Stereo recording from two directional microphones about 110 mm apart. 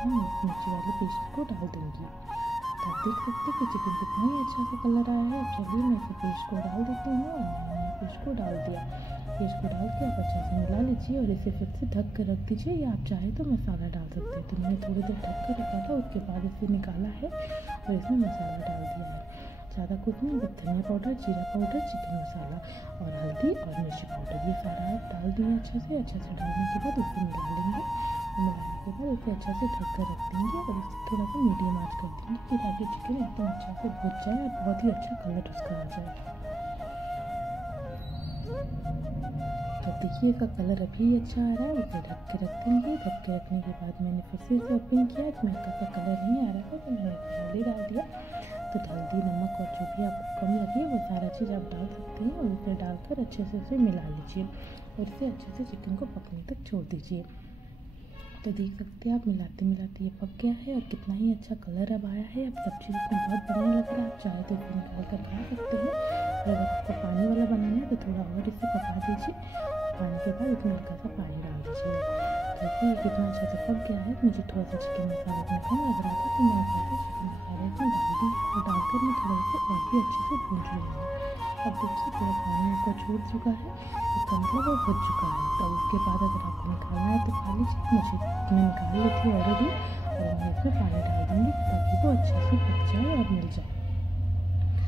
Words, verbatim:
मैं एक मिर्ची वाले पेस्ट को डाल दूँगी। तो आप देख सकते हैं कि चिकन कितना ही अच्छा सा कलर आया है। चलिए मैं इसे पेस्ट को डाल देती हूँ और मैंने पेस्ट को डाल दिया। पेस्ट को डाल के आप अच्छे से मिला लीजिए और इसे फिर से ढक कर रख दीजिए, या आप चाहे तो मसाला डाल सकते हैं। तो मैंने थोड़ी देर ढक कर रखा था, उसके बाद इसे निकाला है और इसमें मसाला डाल दिया है। ज़्यादा कुछ नहीं, बस धनिया पाउडर, जीरा पाउडर, चिकन मसाला और हल्दी और मिर्ची पाउडर, ये सारा डाल दिया अच्छे से। अच्छे से डालने के बाद इसे मिला लेंगे। मिलाने के बाद इसे अच्छा से ढक कर रख देंगे और इसे थोड़ा सा मीडियम आंच कर देंगे कि ताकि चिकन एकदम अच्छा से भुज जाए और बहुत ही अच्छा कलर उसका आ जाए। तो देखिए इसका कलर अभी अच्छा आ रहा है। इसे ढक के रख देंगे। ढक के रखने के बाद मैंने फिर से इसे ओपन किया। इसमें हल्का सा कलर नहीं आ रहा था तो मैंने हल्दी डाल दिया। तो हल्दी, नमक और जो भी आपको कम लगे वो सारा चीज़ आप डाल सकते हैं और इसे डालकर अच्छे से इसे मिला लीजिए और इसे अच्छे से चिकन को पकने तक छोड़ दीजिए। तो देख सकते हैं आप मिलाते मिलाते ये पक गया है और कितना ही अच्छा कलर अब आया है। अब सब्जी इसमें बहुत बढ़िया लग रहा है। आप चाहे तो इसे निकाल कर खा सकते हैं। और अगर आपको पानी वाला बनाना है तो थोड़ा और इसे पका दीजिए। पानी के बाद इसमें हल्का सा पानी डाल दीजिएगा। तो ये कितना अच्छा से पक गया है। मुझे थोड़ा सा चिकन मसाला में कम लग रहा था तो मैं जाकर चिकन मसाले इसमें डाल दी और डालकर मैं थोड़ा इसे और भी अच्छे से भून लूँगी। अब देखिए थोड़ा पानी इसका छोड़ चुका है, इसका मतलब वो भुज चुका है। तो उसके बाद अगर आपको निकालना है तो खा लीजिए। मुझे मैं निकाल ली थी ऑलरेडी और मैं इसमें पानी डाल दूँगी ताकि वो अच्छे से पक जाए और मिल जाए।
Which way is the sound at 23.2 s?
Centre (ahead or behind).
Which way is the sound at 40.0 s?
35° right (ahead or behind).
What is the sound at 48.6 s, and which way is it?
Music, centre (ahead or behind).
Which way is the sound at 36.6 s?
Centre (ahead or behind).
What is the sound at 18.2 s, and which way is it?
Music, centre (ahead or behind).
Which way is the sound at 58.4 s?
40° right (ahead or behind).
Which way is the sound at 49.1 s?
Centre (ahead or behind).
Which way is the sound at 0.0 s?
Centre (ahead or behind).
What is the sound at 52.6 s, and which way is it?
Speech, 25° right (ahead or behind).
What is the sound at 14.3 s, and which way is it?
Music, centre (ahead or behind).